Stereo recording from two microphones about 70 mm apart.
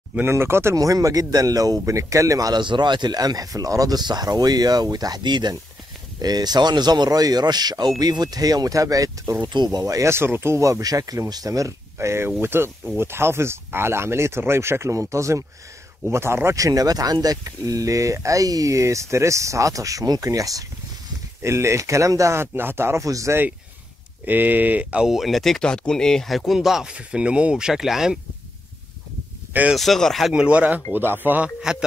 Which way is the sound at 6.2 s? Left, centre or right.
Right.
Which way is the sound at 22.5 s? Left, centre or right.
Right.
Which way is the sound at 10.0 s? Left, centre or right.
Right.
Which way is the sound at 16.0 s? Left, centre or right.
Right.